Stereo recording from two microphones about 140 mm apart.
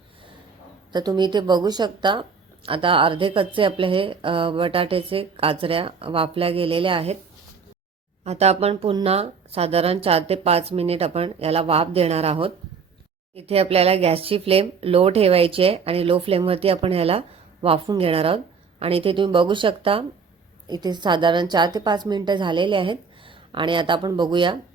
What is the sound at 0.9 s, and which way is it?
A woman's voice, 30° right (ahead or behind).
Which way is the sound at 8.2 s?
50° right (ahead or behind).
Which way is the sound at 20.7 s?
30° right (ahead or behind).